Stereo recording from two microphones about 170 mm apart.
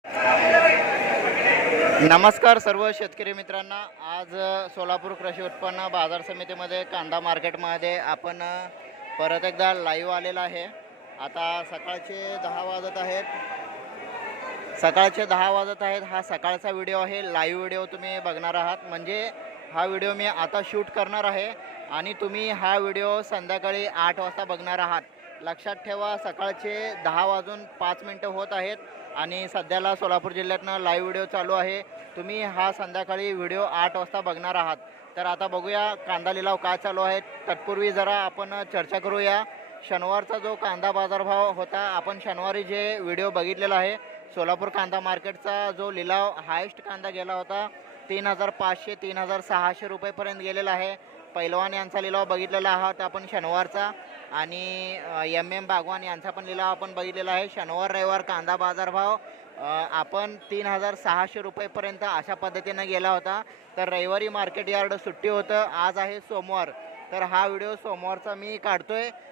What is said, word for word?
नमस्कार सर्व शेतकरी मित्रांना, आज सोलापूर कृषी उत्पन्न बाजार समितीमध्ये कांदा मार्केटमध्ये आपण परत एकदा लाईव्ह आलेला आहे। आता सकाळचे दहा वाजत आहेत सकाळचे दहा वाजत आहेत हा सकाळचा व्हिडिओ आहे, लाईव्ह व्हिडिओ तुम्ही बघणार आहात। म्हणजे हा व्हिडिओ मी आता शूट करणार आहे आणि तुम्ही हा व्हिडिओ संध्याकाळी आठ वाजता बघणार आहात। लक्षात ठेवा, सकाळचे दहा वाजून पाच मिनटं होत आहेत आणि सध्याला सोलापूर जिल्ह्यातनं लाईव्ह व्हिडिओ चालू आहे। तुम्ही हा संध्याकाळी व्हिडिओ आठ वाजता बघणार आहात। तर आता बघूया कांदा लिलाव काय चालू आहे। तत्पूर्वी जरा आपण चर्चा करूया। शनिवारचा जो कांदा बाजारभाव होता, आपण शनिवारी जे व्हिडिओ बघितलेला आहे, सोलापूर कांदा मार्केटचा जो लिलाव हायेस्ट कांदा गेला होता तीन हजार पाचशे तीन हजार सहाशे रुपयेपर्यंत गेलेला आहे। पैलवान यांचा लिलाव बघितलेला आहात आपण शनिवारचा, आणि एम एम बागवान यांचा पण लिलाव आपण बघितलेला आहे। शनिवार रविवार कांदा बाजारभाव आपण तीन हजार सहाशे रुपयेपर्यंत अशा पद्धतीने गेला होता। तर रविवारी मार्केट यार्ड सुट्टी होतं, आज आहे सोमवार, तर हा व्हिडिओ सोमवारचा मी काढतोय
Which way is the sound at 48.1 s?
20° right (ahead or behind).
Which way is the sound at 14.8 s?
30° right (ahead or behind).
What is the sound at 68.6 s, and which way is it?
Speech, 25° right (ahead or behind).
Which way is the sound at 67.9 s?
10° right (ahead or behind).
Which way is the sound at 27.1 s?
20° right (ahead or behind).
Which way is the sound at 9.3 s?
20° right (ahead or behind).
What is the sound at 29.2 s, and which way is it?
Speech, 15° right (ahead or behind).